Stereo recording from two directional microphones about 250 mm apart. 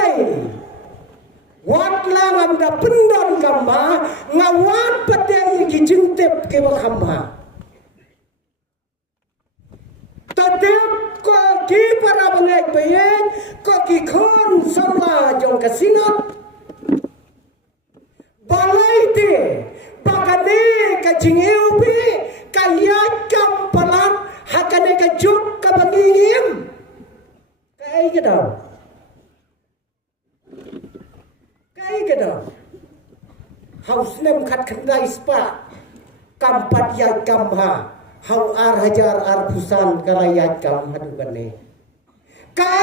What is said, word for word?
wat lang am da pendon kamba ngawat pate ki jintep ke bakamba tatep ko ki para bangek bayen ko ki khon sama jong kasinot balaite pakane ka jingeubi kayat kam palat hakane ka juk ka bangiyim kai ke daw kai ke daw haus nem khat khandai spa kampat ya kamha hau ar hajar ar pusan kalayat kam hadu bane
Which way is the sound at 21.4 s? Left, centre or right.
Left.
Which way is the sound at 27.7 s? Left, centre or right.
Left.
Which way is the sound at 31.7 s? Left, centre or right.
Left.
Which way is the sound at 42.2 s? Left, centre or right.
Left.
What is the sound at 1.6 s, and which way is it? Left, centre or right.
A man's voice, left.